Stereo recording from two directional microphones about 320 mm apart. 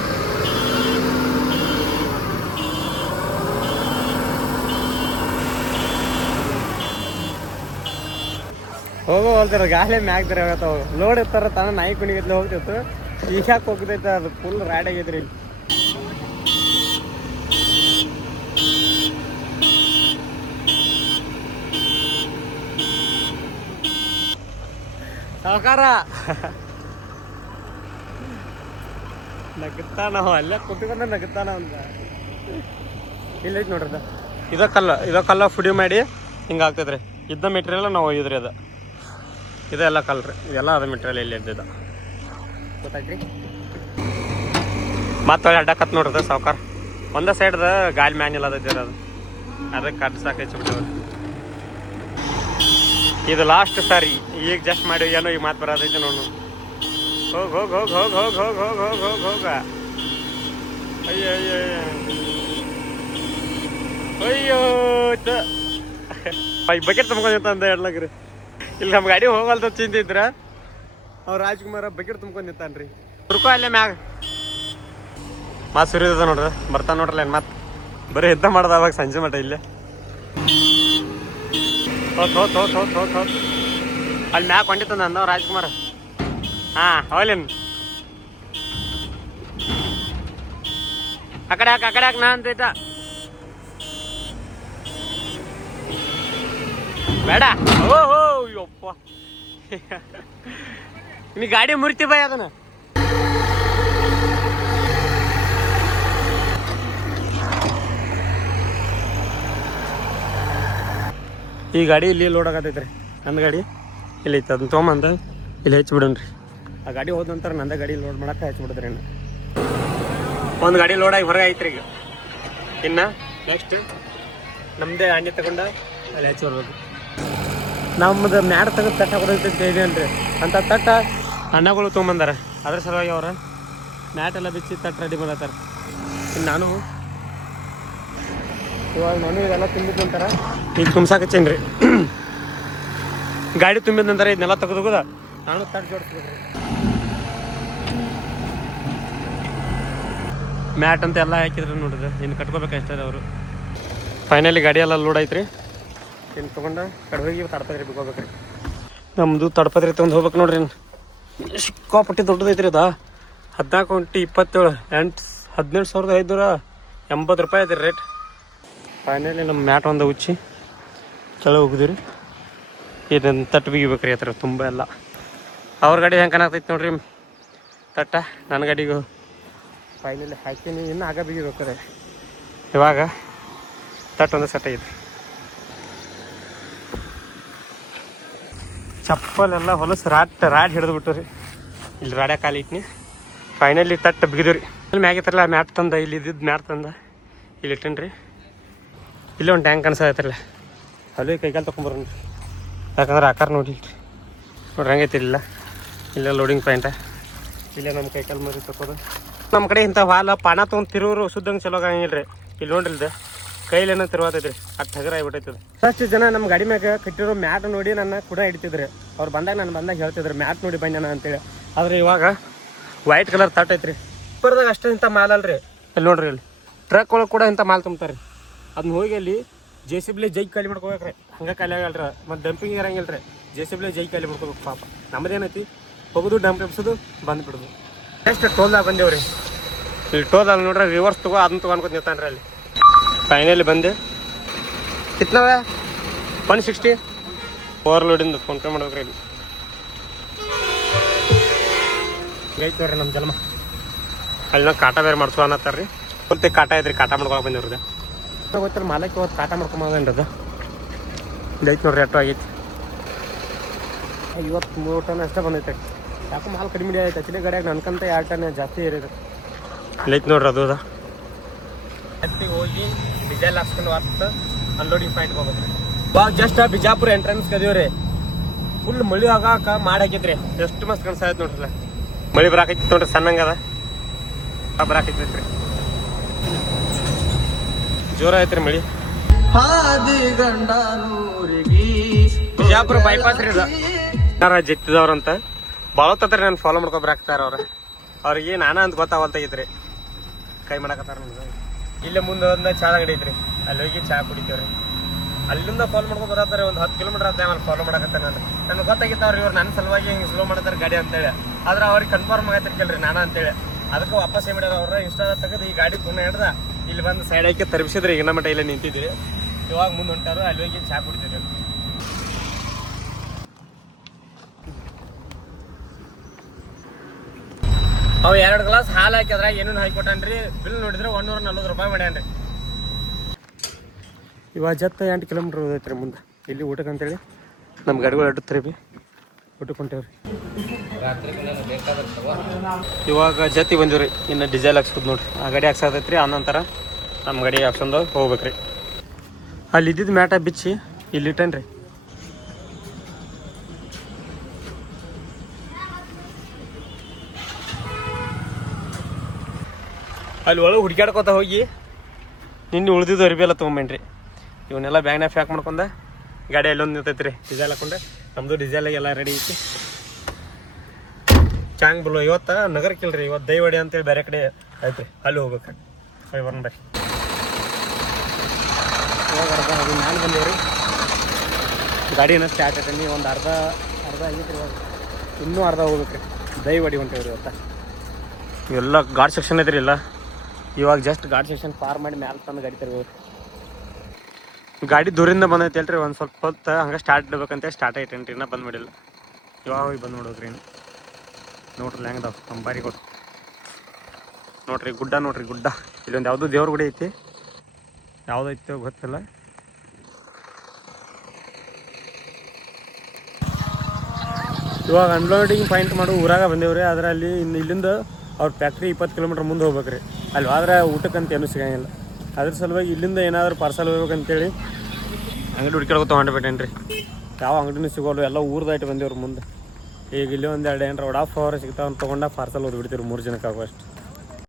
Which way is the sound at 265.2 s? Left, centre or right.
Centre.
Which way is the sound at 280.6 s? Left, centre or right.
Centre.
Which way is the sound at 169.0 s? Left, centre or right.
Centre.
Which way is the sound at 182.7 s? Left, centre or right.
Centre.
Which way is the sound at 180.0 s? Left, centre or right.
Centre.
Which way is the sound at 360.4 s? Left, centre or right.
Right.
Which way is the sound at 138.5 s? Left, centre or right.
Right.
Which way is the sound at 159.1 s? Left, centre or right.
Centre.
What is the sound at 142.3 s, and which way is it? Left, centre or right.
Vehicle, centre.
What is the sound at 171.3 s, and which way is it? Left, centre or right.
Speech, centre.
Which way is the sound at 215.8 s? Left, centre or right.
Centre.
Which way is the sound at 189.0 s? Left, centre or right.
Centre.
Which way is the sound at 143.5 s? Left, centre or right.
Centre.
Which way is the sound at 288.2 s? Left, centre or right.
Centre.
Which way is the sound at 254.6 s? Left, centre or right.
Centre.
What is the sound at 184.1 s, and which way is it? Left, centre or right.
Speech, centre.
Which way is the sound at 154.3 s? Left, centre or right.
Centre.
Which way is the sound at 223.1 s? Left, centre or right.
Centre.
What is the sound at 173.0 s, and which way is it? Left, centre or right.
Speech, centre.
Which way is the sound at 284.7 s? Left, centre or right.
Centre.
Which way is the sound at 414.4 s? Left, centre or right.
Centre.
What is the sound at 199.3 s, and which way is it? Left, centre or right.
Speech, centre.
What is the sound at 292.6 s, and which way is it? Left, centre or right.
A man's voice, centre.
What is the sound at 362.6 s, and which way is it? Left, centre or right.
Speech, centre.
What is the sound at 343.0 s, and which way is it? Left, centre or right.
Speech, centre.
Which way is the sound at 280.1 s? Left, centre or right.
Right.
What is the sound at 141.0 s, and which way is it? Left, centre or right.
Speech, centre.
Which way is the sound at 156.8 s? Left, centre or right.
Centre.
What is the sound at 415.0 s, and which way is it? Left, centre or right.
Speech, centre.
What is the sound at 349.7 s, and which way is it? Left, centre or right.
Speech, centre.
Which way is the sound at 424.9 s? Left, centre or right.
Right.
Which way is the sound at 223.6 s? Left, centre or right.
Centre.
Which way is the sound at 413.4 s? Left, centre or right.
Centre.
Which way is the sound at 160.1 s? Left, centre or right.
Centre.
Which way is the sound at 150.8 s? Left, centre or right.
Centre.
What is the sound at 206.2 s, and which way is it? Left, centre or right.
Speech, centre.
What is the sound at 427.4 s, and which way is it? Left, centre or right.
Speech, centre.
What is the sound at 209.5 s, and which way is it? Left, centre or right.
Speech, centre.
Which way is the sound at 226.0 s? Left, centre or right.
Centre.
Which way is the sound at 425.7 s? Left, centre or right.
Centre.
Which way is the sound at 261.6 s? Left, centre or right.
Centre.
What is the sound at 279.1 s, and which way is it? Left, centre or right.
Speech, centre.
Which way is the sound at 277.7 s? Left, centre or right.
Centre.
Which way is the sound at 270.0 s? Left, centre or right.
Centre.